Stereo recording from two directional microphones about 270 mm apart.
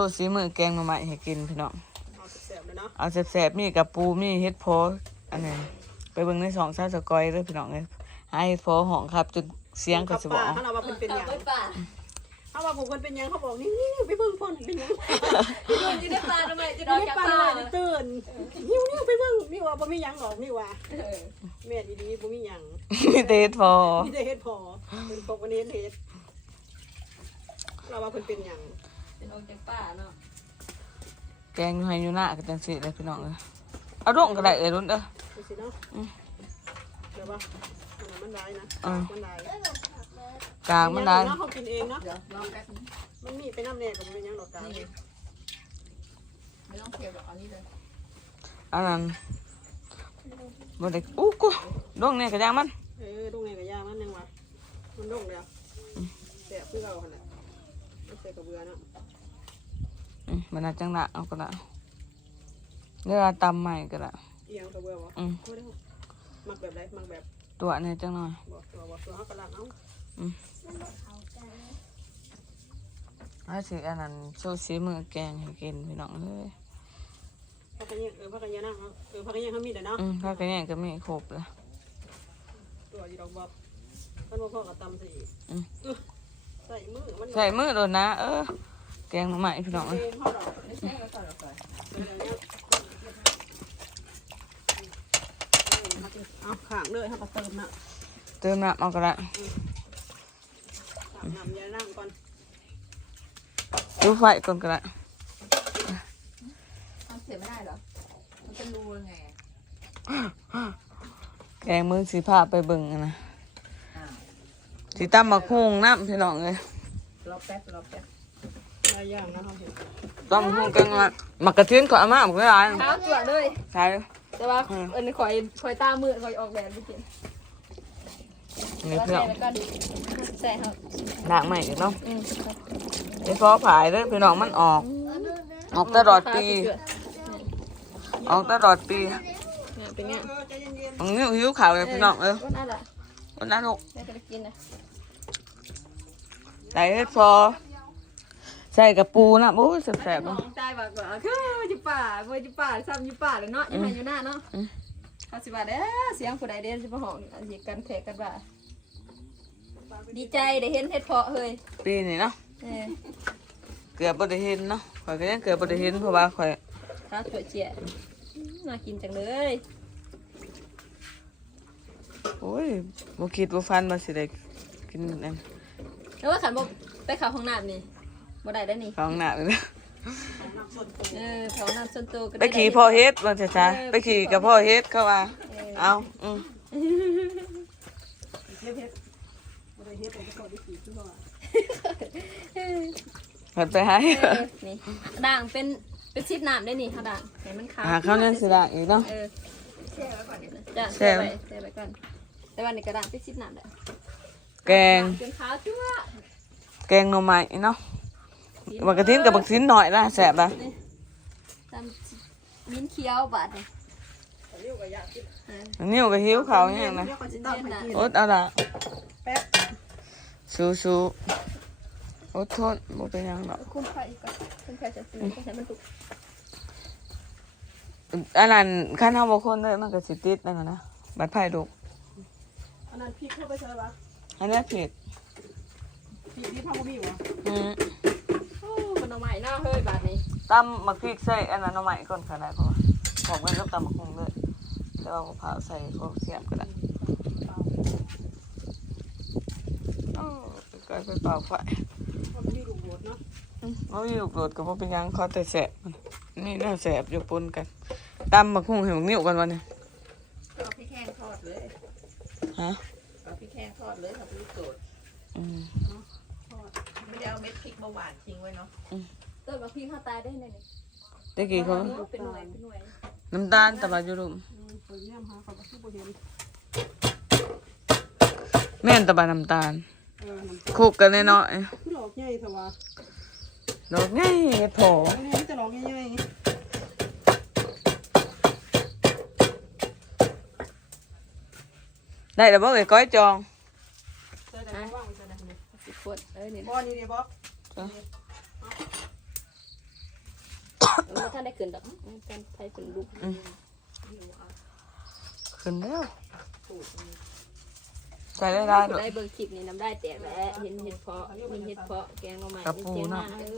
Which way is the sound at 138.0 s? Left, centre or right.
Centre.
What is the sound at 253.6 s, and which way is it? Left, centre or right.
Speech, centre.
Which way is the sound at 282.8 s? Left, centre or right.
Centre.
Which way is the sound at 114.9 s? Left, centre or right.
Centre.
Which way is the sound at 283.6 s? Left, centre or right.
Centre.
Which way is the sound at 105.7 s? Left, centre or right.
Centre.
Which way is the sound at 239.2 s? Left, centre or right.
Centre.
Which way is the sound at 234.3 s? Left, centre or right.
Right.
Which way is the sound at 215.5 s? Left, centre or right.
Centre.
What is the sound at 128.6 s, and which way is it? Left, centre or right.
Speech, centre.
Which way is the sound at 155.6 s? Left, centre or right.
Centre.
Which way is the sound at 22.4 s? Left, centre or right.
Centre.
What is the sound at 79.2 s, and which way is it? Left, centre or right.
Speech, centre.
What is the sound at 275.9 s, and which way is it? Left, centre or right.
Speech, centre.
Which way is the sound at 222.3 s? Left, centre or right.
Centre.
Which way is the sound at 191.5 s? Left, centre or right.
Centre.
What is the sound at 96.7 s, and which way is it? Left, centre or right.
Speech, centre.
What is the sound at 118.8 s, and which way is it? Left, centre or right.
Speech, right.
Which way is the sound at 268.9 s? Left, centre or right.
Right.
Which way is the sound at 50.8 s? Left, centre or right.
Centre.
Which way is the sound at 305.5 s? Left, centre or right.
Centre.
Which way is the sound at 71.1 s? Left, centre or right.
Centre.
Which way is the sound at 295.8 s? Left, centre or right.
Centre.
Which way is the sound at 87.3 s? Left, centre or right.
Centre.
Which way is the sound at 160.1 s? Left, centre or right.
Centre.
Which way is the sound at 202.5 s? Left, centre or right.
Centre.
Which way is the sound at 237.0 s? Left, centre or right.
Centre.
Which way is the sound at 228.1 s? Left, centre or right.
Centre.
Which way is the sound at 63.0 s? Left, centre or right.
Centre.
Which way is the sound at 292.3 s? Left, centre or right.
Centre.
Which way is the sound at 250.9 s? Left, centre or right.
Centre.